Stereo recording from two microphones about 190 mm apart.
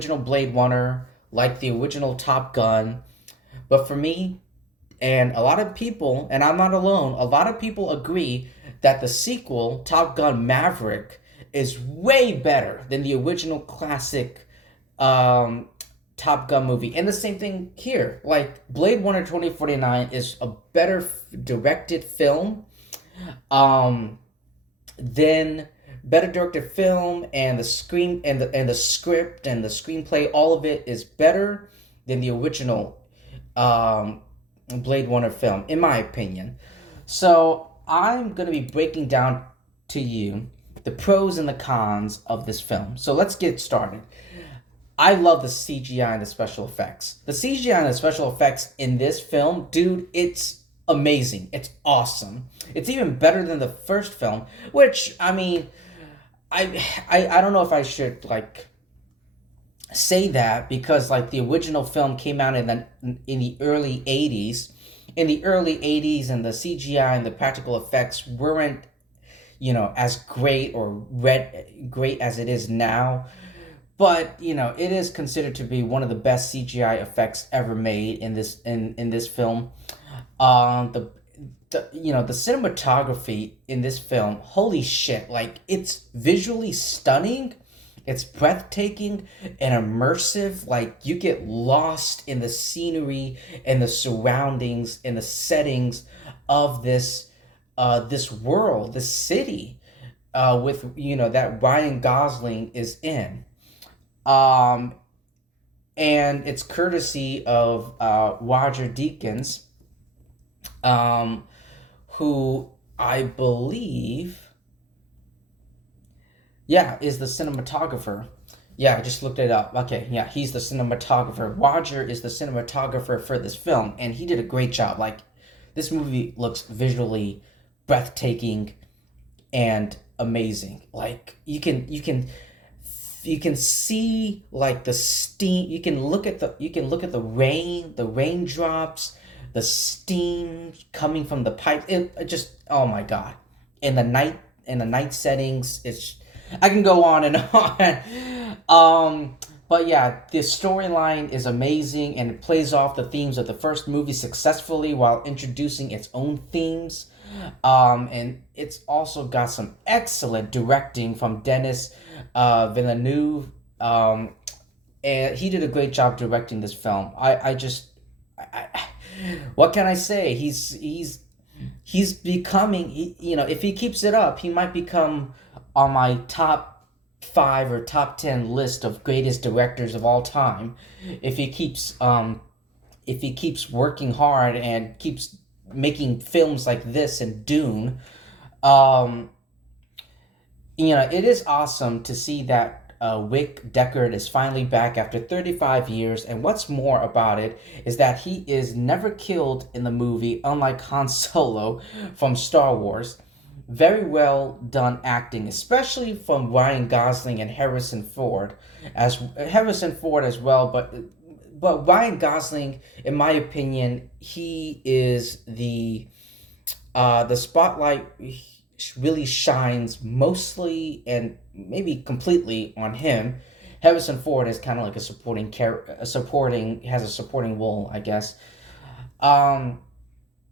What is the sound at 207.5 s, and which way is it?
Speech, 35° left (ahead or behind).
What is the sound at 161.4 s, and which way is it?
Speech, 35° left (ahead or behind).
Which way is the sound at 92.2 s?
40° left (ahead or behind).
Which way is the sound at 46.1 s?
40° left (ahead or behind).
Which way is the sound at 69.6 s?
35° left (ahead or behind).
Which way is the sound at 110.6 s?
35° left (ahead or behind).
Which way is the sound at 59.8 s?
35° left (ahead or behind).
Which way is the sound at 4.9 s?
40° left (ahead or behind).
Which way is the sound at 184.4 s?
35° left (ahead or behind).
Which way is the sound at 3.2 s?
40° left (ahead or behind).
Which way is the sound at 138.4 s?
40° left (ahead or behind).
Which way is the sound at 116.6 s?
35° left (ahead or behind).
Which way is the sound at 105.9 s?
35° left (ahead or behind).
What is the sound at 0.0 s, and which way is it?
Speech, 35° left (ahead or behind).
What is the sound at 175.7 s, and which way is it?
Speech, 25° left (ahead or behind).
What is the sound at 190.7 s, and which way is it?
Speech, 35° left (ahead or behind).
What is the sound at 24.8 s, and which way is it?
Speech, 35° left (ahead or behind).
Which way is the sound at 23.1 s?
30° left (ahead or behind).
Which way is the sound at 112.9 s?
40° left (ahead or behind).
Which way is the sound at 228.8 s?
35° left (ahead or behind).